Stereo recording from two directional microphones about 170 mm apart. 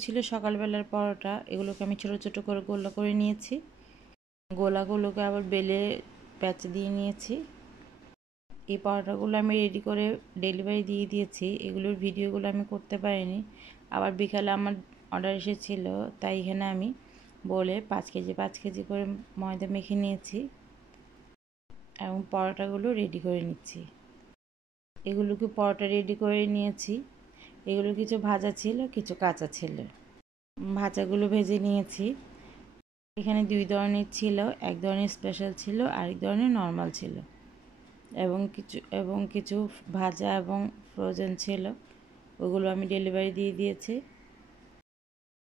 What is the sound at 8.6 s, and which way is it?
Speech, 15° right (ahead or behind).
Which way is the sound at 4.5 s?
15° right (ahead or behind).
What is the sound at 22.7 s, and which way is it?
Speech, 10° right (ahead or behind).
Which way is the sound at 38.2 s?
5° right (ahead or behind).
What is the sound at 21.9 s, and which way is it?
Speech, 10° right (ahead or behind).